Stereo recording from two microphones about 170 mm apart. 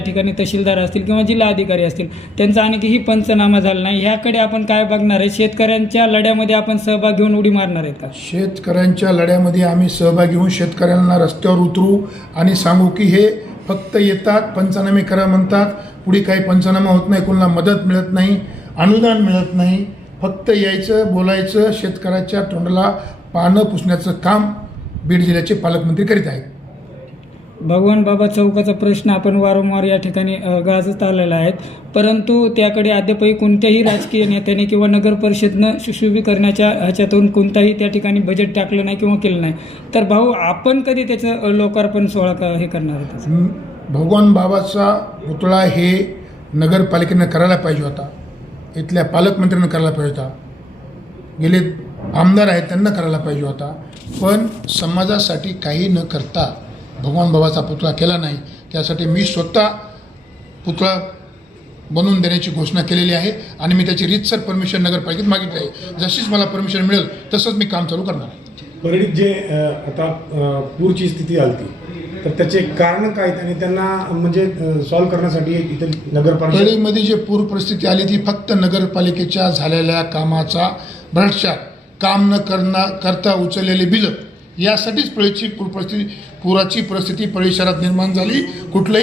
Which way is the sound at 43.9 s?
Centre (ahead or behind).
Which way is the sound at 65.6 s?
35° right (ahead or behind).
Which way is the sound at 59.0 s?
40° right (ahead or behind).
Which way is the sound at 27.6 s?
40° left (ahead or behind).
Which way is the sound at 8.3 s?
Centre (ahead or behind).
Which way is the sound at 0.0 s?
35° left (ahead or behind).